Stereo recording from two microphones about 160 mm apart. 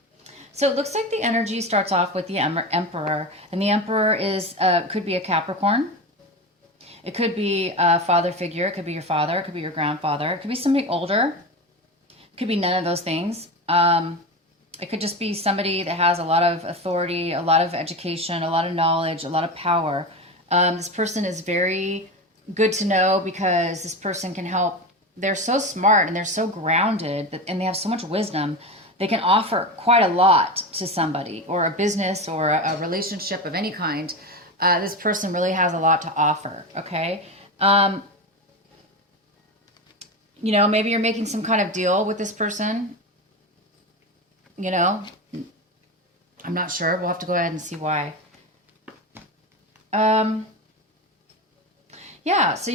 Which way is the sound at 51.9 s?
45° right (ahead or behind).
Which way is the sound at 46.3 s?
60° right (ahead or behind).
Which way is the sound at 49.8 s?
45° right (ahead or behind).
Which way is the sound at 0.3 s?
45° right (ahead or behind).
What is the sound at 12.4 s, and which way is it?
A woman's voice, 40° right (ahead or behind).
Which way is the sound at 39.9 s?
40° right (ahead or behind).